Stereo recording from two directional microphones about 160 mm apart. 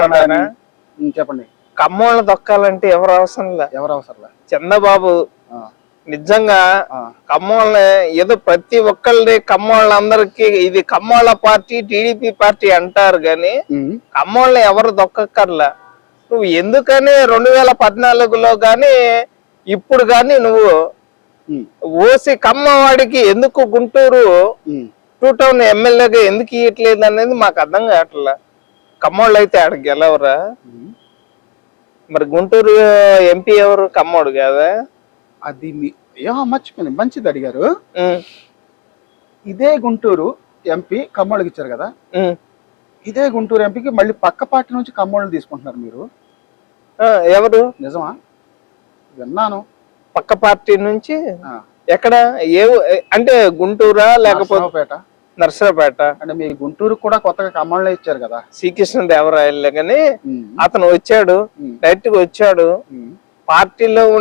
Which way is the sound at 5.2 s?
25° left (ahead or behind).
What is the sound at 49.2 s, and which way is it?
Speech, 20° left (ahead or behind).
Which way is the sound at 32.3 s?
10° left (ahead or behind).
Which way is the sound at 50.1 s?
10° left (ahead or behind).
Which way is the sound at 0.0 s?
10° left (ahead or behind).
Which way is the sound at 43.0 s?
15° left (ahead or behind).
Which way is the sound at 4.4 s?
15° left (ahead or behind).